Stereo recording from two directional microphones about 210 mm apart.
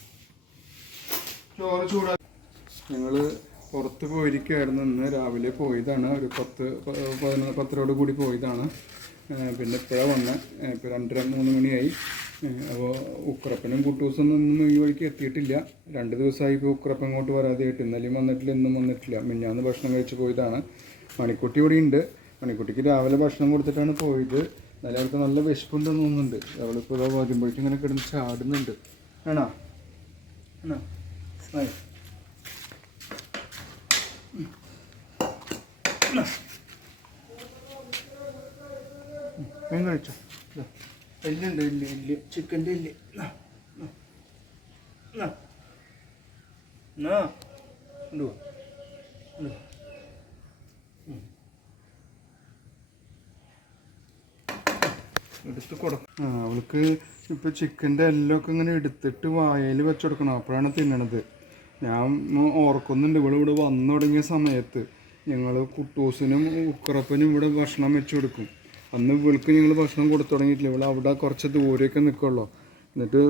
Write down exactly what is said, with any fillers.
ചോറ് ചൂടാ. ഞങ്ങൾ പുറത്ത് പോയിരിക്കുകയായിരുന്നു. ഇന്ന് രാവിലെ പോയതാണ്, ഒരു പത്ത് പതിനൊന്ന് പത്തരോട് കൂടി പോയതാണ്. പിന്നെ ഇപ്പോഴാണ് വന്നത്. ഇപ്പോൾ രണ്ടര മൂന്ന് മണിയായി. അപ്പോൾ ഉക്കറപ്പനും കുട്ടൂസൊന്നും ഒന്നും ഈ വഴിക്ക് എത്തിയിട്ടില്ല. രണ്ട് ദിവസമായി ഇപ്പോൾ ഉക്കറപ്പം ഇങ്ങോട്ട് വരാതെയായിട്ട്. ഇന്നലെയും വന്നിട്ടില്ല, ഇന്നും വന്നിട്ടില്ല. മിഞ്ഞാന്ന് ഭക്ഷണം കഴിച്ച് പോയതാണ്. മണിക്കുട്ടി ഇവിടെ ഉണ്ട്. മണിക്കുട്ടിക്ക് രാവിലെ ഭക്ഷണം കൊടുത്തിട്ടാണ് പോയത്. എന്നാലും അവൾക്ക് നല്ല വിശപ്പുണ്ടെന്ന് തോന്നുന്നുണ്ട്. അവളിപ്പോൾ ഇതാ വരുമ്പോഴേക്കും ഇങ്ങനെ കിടന്ന് ചാടുന്നുണ്ട്. ആണോ ആണോ വേഗം കഴിച്ചോ. എല്ലുണ്ട്, എല്ല് എല്ല് ചിക്കൻ്റെ എല്ല്. കൊണ്ടുപോ എടുത്ത് കൊടുക്കും. ആ അവൾക്ക് ഇപ്പോൾ ചിക്കൻ്റെ എല്ലൊക്കെ ഇങ്ങനെ എടുത്തിട്ട് വായയിൽ വെച്ച് കൊടുക്കണം. അപ്പോഴാണ് തിന്നണത്. ഞാൻ ഓർക്കുന്നുണ്ട് ഇവിടെ ഇവിടെ വന്നു തുടങ്ങിയ സമയത്ത് ഞങ്ങൾ കുട്ടൂസിനും ഉക്കറപ്പനും ഇവിടെ ഭക്ഷണം വെച്ച് കൊടുക്കും. അന്ന് ഇവൾക്ക് ഞങ്ങൾ ഭക്ഷണം കൊടുത്തു തുടങ്ങിയിട്ടില്ല. ഇവിടെ അവിടെ കുറച്ച് ദൂരെയൊക്കെ നിൽക്കുള്ളൂ. എന്നിട്ട്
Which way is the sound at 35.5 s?
5° right (ahead or behind).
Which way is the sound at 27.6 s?
25° right (ahead or behind).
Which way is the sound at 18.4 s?
45° right (ahead or behind).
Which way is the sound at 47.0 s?
Centre (ahead or behind).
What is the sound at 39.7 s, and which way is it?
Speech, 10° right (ahead or behind).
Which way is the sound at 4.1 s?
40° right (ahead or behind).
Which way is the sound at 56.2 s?
40° right (ahead or behind).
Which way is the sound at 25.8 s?
35° right (ahead or behind).